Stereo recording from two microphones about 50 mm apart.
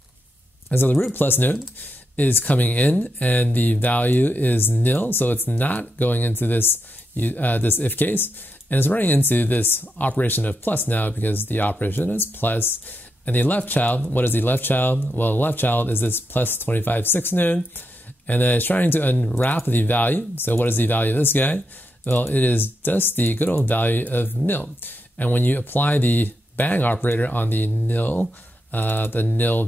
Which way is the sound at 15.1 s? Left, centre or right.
Left.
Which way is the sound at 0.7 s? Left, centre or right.
Left.